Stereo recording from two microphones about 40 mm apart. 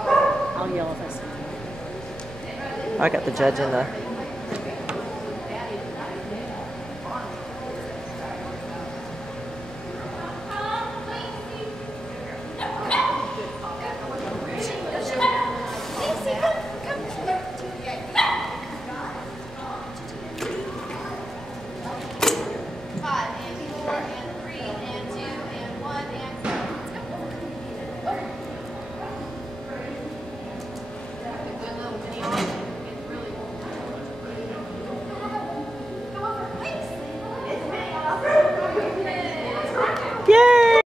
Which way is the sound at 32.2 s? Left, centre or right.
Centre.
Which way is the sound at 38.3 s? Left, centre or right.
Centre.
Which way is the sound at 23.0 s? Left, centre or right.
Centre.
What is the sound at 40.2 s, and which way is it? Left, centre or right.
Run, centre.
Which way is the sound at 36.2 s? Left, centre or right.
Centre.